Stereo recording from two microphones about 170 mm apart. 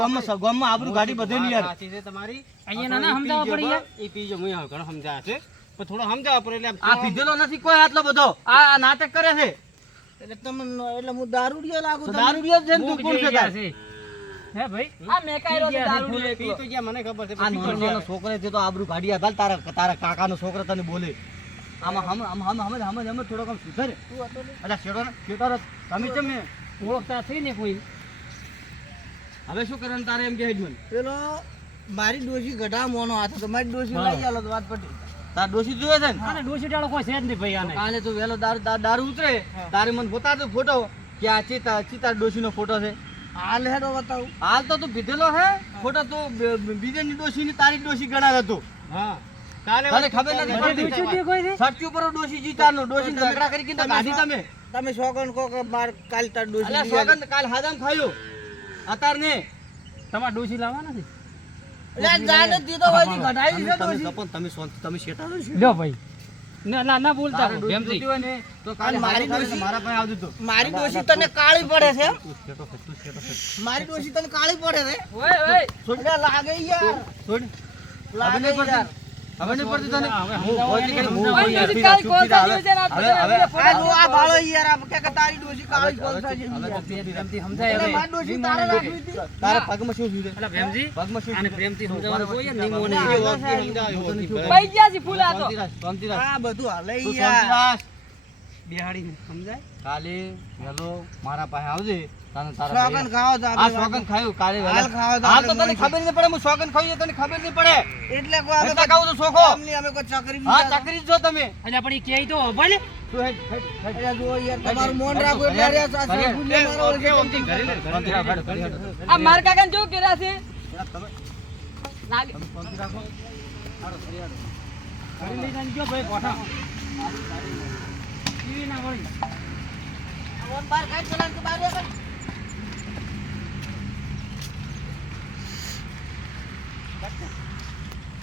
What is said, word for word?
ગામમાં ગામમાં આબરૂ ગાડી બધેલી યાર સાચી છે તમારી અહીંયા ના સમજાવવા પડી યાર ઈ પીજો હું હા ઘણો સમજાવે છે પણ થોડો સમજાવવા પડે એટલે આ પીધેલો નથી કોઈ આટલો બધો આ નાટક કરે છે એટલે તમને એટલે હું દારૂડિયો લાગુ દારૂડિયો છે તું કોણ છે તાર હે ભાઈ આ મેકાયરો છે દારૂડિયો પી તો ગયા મને ખબર છે આ નોનો છોકરો છે તો આબરૂ ગાડી આધાલ તારા તારા કાકાનો છોકરો તને બોલે આમાં હમ હમ હમ હમ હમ થોડો કમ સુધર તું હતો અલા શેડો શેડો તમે કેમ ઓળખતા થઈ ને કોઈ હવે શું કરવાનું તારે એમ કે હેડમન પેલો મારી ડોશી ગઢા મોનો હાથ તો મારી ડોશી લઈ આલો વાત પડી તાર ડોશી જોવે છે ને આને ડોશી ટાળો કોઈ છે જ નહીં ભાઈ આને આને તો વેલો દારૂ દારૂ ઉતરે તારે મને બતાડતો ફોટો કે આ ચીતા ચીતા ડોશીનો ફોટો છે હાલ હેડો બતાવું હાલ તો તું પીધેલો હે ફોટો તો બીજેની ડોશીની તારી ડોશી ગણાવે તો હા કાલે ખબર નથી પડતી સચ્ચી ઉપર ડોશી જીતાનો ડોશી ઝઘડા કરી કે ગાડી તમે તમે સોગન કો કે માર કાલ તાર ડોશી અલા સોગન કાલ હાદામ ખાયો અતાર ને તમાર ડોશી લાવવા નથી લે જાને દીધો હોય ગઢાઈ છે ડોશી પણ તમે તમે શેટાનો છે લ્યો ભાઈ ના ના ના બોલતા એમ જોતી હોય ને તો કાલ મારી ડોશી મારા પાસે આવજો તો મારી ડોશી તને કાળી પડે છે શેટો શેટો શેટો મારી ડોશી તને કાળી પડે છે ઓય ઓય છોડ્યા લાગે યાર છોડ લાગે યાર હવે ને પડતી તને હવે હું બોલી કે હું બોલી યાર કાલ કોલસા છે ને હવે હવે આ આ ભાળો યાર આપ કે કે તારી ડોશી કાળી કોલસા છે હવે તો તે પ્રેમથી સમજાય હવે મારી ડોશી તારે રાખવી તારા પગમાં શું છે અલા પ્રેમજી પગમાં શું આને પ્રેમથી સમજાવવાનું કોઈ નિમો નહીં સમજાવ્યો પઈ ગયા છે ફૂલા તો શાંતિરાજ આ બધું હાલે યાર બિહાડી સમજાય કાલે હેલો મારા પાસે આવજે તને તારા સોગન ખાવ જા આ સોગન ખાયું કાલે હાલ ખાવ જા હાલ તો તને ખબર નહીં પડે હું સોગન ખાયું તને ખબર નહીં પડે એટલે કો અમે ખાવ તો સોખો અમને અમે કો ચાકરી હા ચાકરી જો તમે એટલે પણ ઈ કેય તો ભલે તું હેડ હેડ જો યાર તમારું મોન રાખો એટલે રે સાસુ ભૂલે મારો કે ઓમથી ઘરે લે આ માર કાકાને જો કેરા છે તમે લાગે તમે શાંતિ રાખો આડો ફરિયાદ ઘરે લઈ જાન જો ભાઈ કોઠા ઈ ના વળી ઓન બાર કાઈ ચલાન કે બાર રે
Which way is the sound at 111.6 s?
65° left (ahead or behind).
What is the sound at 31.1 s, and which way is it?
Speech, 45° left (ahead or behind).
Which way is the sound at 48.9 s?
40° left (ahead or behind).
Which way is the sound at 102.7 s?
55° left (ahead or behind).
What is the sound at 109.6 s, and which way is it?
A man's voice, 45° left (ahead or behind).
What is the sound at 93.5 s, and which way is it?
Speech, 90° left.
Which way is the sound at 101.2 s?
15° left (ahead or behind).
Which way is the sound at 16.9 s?
35° left (ahead or behind).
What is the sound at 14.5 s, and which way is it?
Speech, 15° left (ahead or behind).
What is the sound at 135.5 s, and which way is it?
Vehicle, 20° left (ahead or behind).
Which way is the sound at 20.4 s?
15° left (ahead or behind).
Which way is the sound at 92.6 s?
35° left (ahead or behind).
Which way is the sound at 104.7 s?
50° left (ahead or behind).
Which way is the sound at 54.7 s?
40° left (ahead or behind).